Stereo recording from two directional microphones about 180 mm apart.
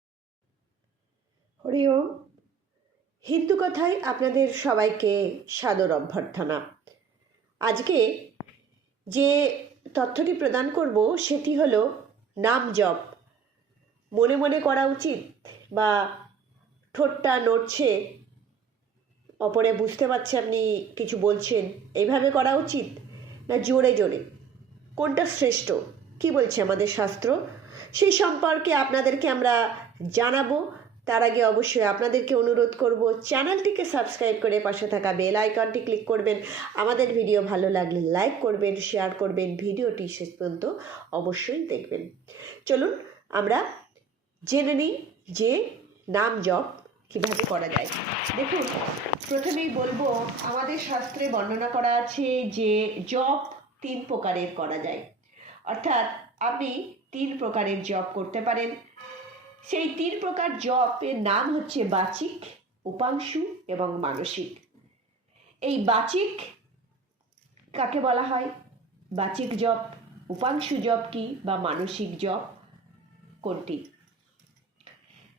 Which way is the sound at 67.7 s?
35° right (ahead or behind).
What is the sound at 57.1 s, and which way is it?
A woman's voice, 40° right (ahead or behind).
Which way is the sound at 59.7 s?
40° right (ahead or behind).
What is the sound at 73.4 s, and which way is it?
Speech, 35° right (ahead or behind).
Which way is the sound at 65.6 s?
35° right (ahead or behind).